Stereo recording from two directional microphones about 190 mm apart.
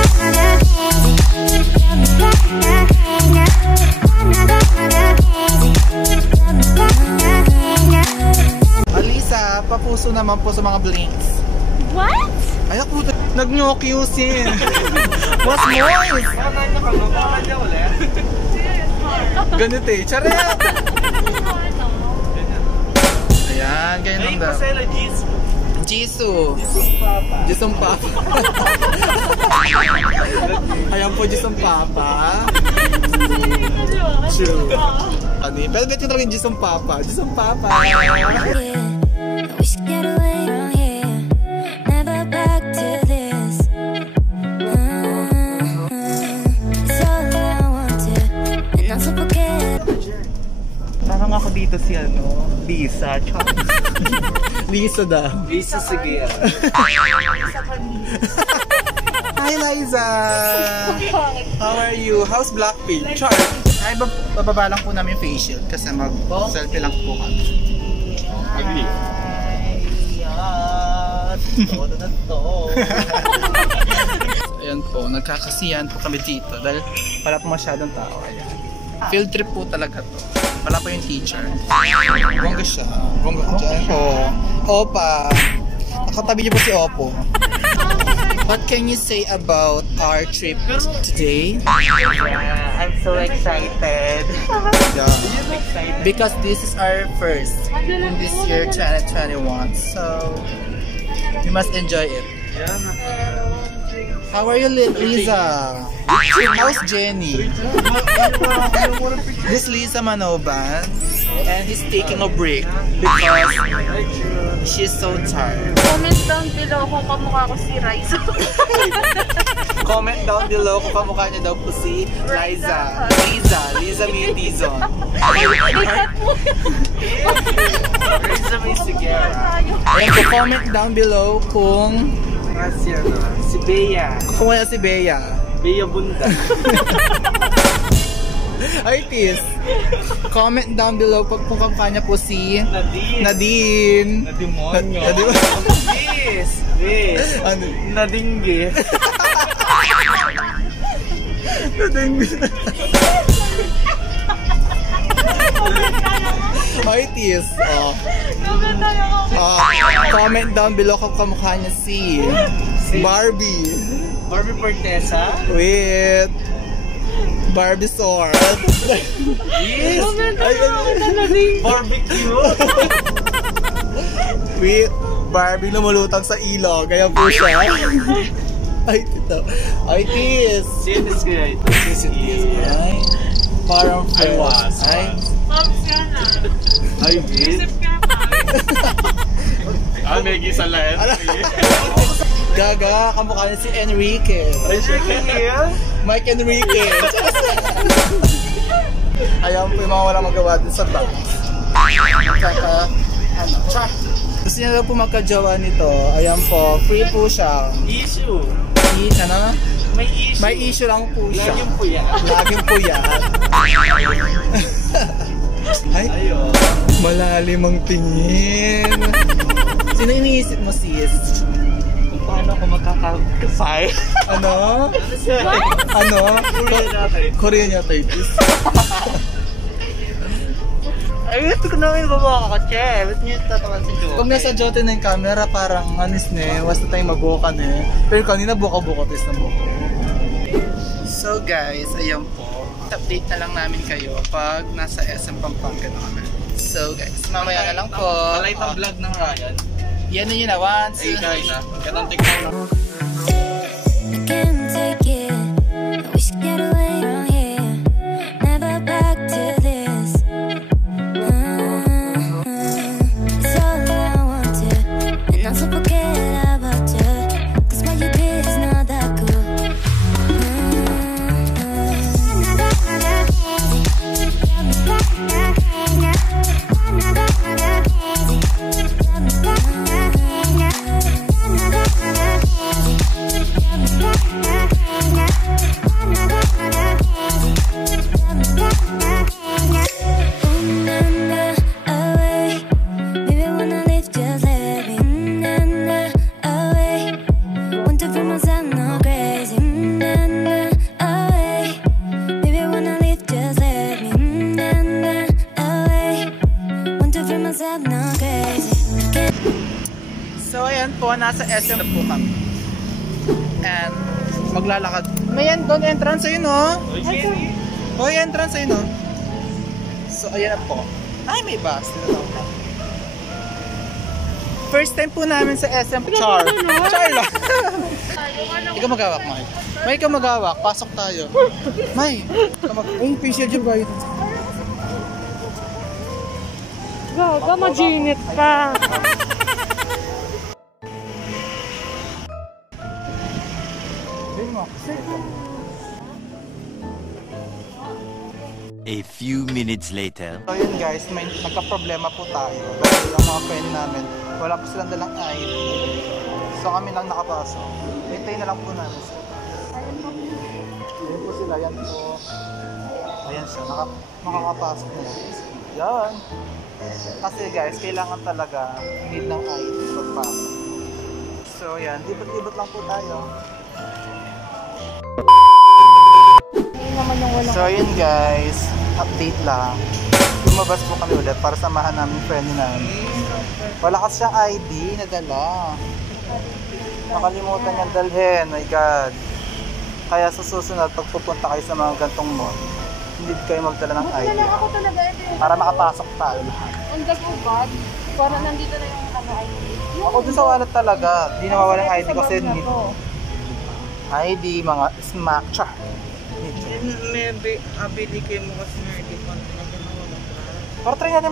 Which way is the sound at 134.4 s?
65° left (ahead or behind).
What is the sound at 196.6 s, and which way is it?
Music, centre (ahead or behind).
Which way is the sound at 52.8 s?
Centre (ahead or behind).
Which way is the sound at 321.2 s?
5° left (ahead or behind).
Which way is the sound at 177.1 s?
Centre (ahead or behind).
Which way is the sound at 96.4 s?
10° left (ahead or behind).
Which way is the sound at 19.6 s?
5° left (ahead or behind).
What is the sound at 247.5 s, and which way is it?
Speech, 30° left (ahead or behind).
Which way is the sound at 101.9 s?
5° right (ahead or behind).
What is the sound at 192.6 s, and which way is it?
Speech, 50° left (ahead or behind).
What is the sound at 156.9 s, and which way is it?
Speech, 55° left (ahead or behind).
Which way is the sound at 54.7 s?
70° left (ahead or behind).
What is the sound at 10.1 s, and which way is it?
Speech, 25° right (ahead or behind).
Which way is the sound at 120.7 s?
20° right (ahead or behind).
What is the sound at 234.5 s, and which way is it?
Speech, 35° left (ahead or behind).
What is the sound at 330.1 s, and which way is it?
Speech, 15° left (ahead or behind).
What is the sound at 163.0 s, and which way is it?
Speech, 70° left (ahead or behind).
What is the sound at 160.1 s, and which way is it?
Speech, 70° left (ahead or behind).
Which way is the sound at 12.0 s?
Centre (ahead or behind).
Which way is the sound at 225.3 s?
Centre (ahead or behind).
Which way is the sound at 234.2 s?
55° left (ahead or behind).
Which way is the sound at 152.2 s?
15° left (ahead or behind).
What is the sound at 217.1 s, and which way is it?
Music, 55° left (ahead or behind).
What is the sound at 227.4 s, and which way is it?
Music, 60° left (ahead or behind).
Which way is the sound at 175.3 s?
20° left (ahead or behind).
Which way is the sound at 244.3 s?
10° left (ahead or behind).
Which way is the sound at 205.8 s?
55° left (ahead or behind).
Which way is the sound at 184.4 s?
20° left (ahead or behind).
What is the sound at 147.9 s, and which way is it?
Speech, 15° left (ahead or behind).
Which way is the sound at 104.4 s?
45° right (ahead or behind).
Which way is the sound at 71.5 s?
10° left (ahead or behind).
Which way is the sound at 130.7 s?
60° left (ahead or behind).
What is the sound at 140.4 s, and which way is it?
Speech, 80° left.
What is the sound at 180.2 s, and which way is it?
Speech, 40° left (ahead or behind).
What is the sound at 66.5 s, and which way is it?
Speech, centre (ahead or behind).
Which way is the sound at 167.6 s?
60° left (ahead or behind).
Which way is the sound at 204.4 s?
50° left (ahead or behind).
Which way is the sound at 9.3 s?
20° right (ahead or behind).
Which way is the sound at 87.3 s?
Centre (ahead or behind).